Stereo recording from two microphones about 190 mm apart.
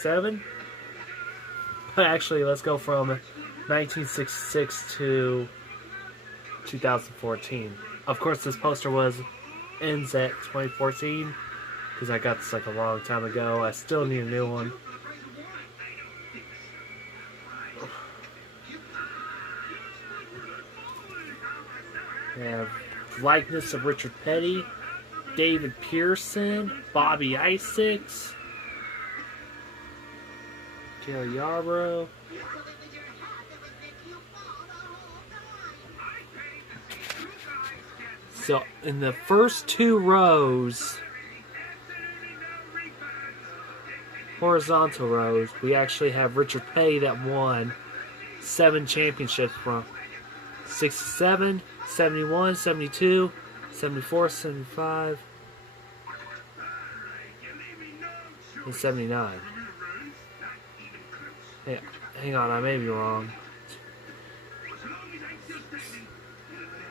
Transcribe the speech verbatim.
seven. Actually, let's go from nineteen sixty-six to two thousand fourteen. Of course, this poster was ends at twenty fourteen because I got this like a long time ago. I still need a new one. We have likeness of Richard Petty, David Pearson, Bobby Isaacs, Taylor Yarbrough. So in the first two rows, horizontal rows, we actually have Richard Petty that won seven championships from sixty-seven, seventy-one, seventy-two, seventy-four, seventy-five, and seventy-nine. Hey, hang on, I may be wrong.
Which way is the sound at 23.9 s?
30° left (ahead or behind).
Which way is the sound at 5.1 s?
15° left (ahead or behind).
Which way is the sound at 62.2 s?
40° right (ahead or behind).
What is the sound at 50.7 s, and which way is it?
Speech, 40° right (ahead or behind).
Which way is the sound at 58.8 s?
40° right (ahead or behind).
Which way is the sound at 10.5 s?
15° left (ahead or behind).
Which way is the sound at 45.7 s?
35° right (ahead or behind).